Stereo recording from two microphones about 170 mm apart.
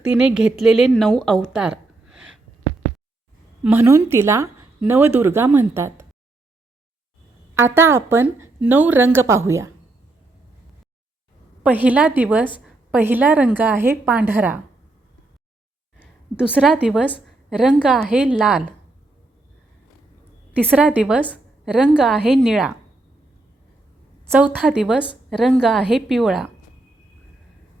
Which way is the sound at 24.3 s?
10° right (ahead or behind).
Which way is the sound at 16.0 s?
5° right (ahead or behind).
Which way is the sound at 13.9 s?
10° right (ahead or behind).